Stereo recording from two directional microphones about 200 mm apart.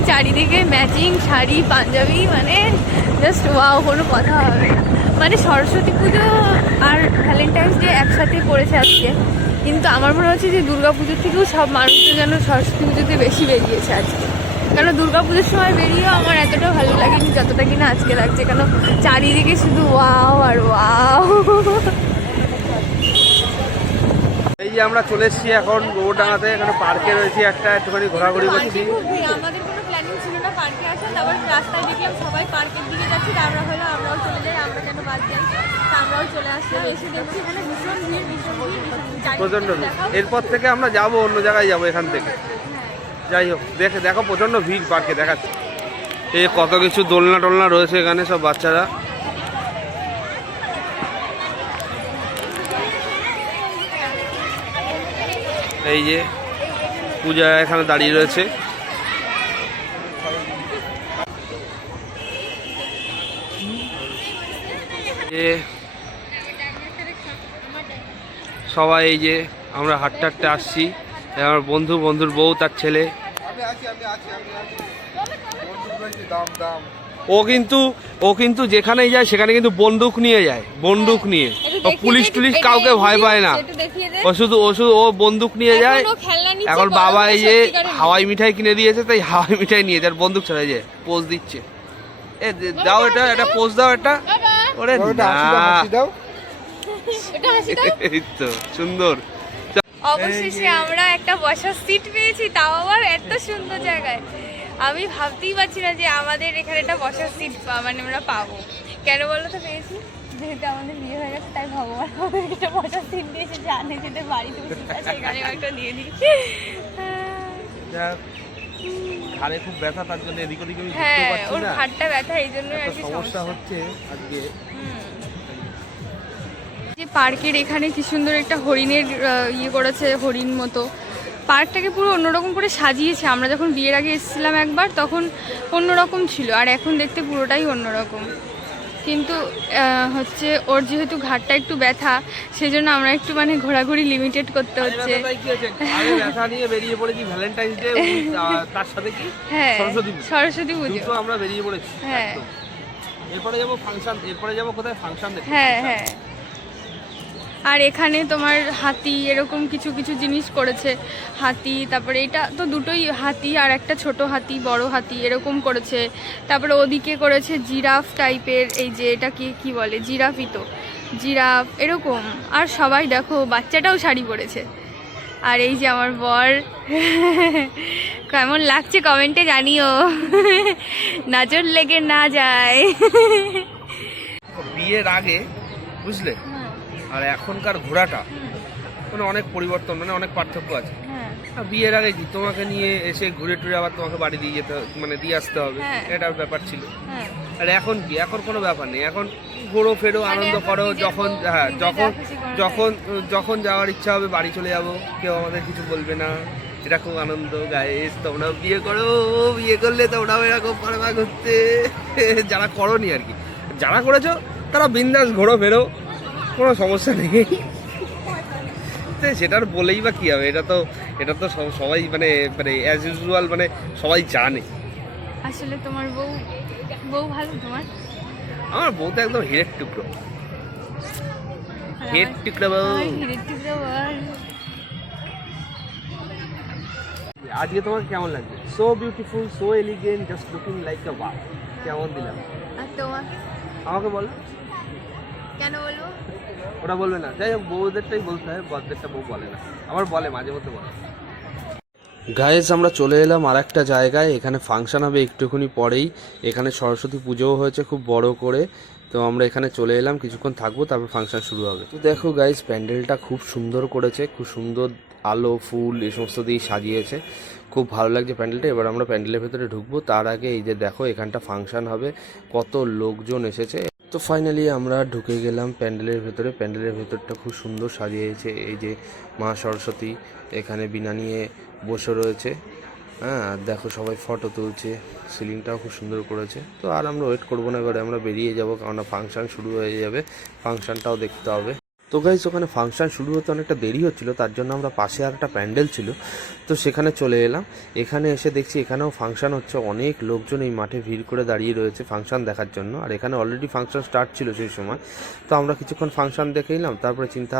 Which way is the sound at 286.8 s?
15° right (ahead or behind).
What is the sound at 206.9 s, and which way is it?
Speech, 15° left (ahead or behind).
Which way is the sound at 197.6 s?
20° left (ahead or behind).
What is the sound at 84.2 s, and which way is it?
Speech, 5° left (ahead or behind).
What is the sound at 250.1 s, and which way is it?
Speech, 5° right (ahead or behind).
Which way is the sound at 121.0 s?
Centre (ahead or behind).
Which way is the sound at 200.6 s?
20° left (ahead or behind).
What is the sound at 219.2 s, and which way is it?
A man's voice, 20° left (ahead or behind).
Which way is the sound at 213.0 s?
20° left (ahead or behind).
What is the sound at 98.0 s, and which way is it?
A woman's voice, centre (ahead or behind).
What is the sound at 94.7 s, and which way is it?
A woman's voice, centre (ahead or behind).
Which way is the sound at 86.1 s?
25° right (ahead or behind).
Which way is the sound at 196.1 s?
15° left (ahead or behind).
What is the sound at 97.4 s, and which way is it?
Speech, 45° right (ahead or behind).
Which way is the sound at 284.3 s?
15° right (ahead or behind).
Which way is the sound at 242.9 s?
10° left (ahead or behind).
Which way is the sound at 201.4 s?
15° left (ahead or behind).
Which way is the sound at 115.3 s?
Centre (ahead or behind).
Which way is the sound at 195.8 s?
Centre (ahead or behind).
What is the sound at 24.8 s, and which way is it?
Speech, 5° left (ahead or behind).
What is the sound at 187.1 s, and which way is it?
Speech, 15° left (ahead or behind).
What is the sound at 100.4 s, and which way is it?
A woman's voice, centre (ahead or behind).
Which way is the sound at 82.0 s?
5° left (ahead or behind).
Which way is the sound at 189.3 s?
15° left (ahead or behind).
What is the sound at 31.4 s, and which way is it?
Speech, 25° left (ahead or behind).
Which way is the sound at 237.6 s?
Centre (ahead or behind).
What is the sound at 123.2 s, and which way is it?
Speech, 20° left (ahead or behind).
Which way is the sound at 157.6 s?
10° left (ahead or behind).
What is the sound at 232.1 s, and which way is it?
Speech, 15° left (ahead or behind).